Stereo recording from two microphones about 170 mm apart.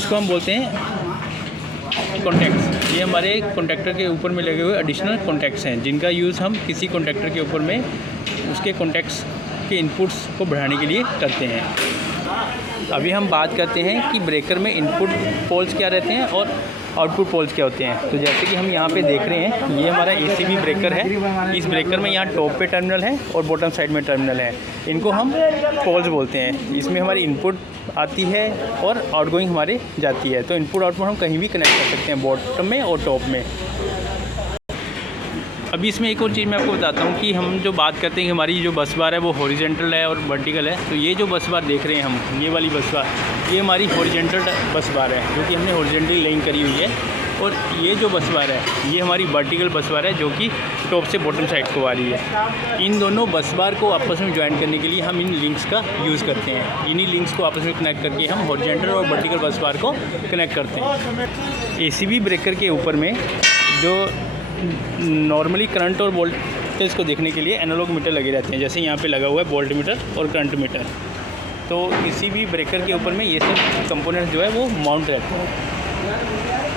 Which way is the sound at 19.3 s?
25° right (ahead or behind).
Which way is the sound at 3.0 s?
5° left (ahead or behind).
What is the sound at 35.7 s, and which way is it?
Speech, centre (ahead or behind).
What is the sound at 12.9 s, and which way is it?
Speech, 15° right (ahead or behind).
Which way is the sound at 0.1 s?
5° left (ahead or behind).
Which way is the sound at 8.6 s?
10° left (ahead or behind).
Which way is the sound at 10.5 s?
5° left (ahead or behind).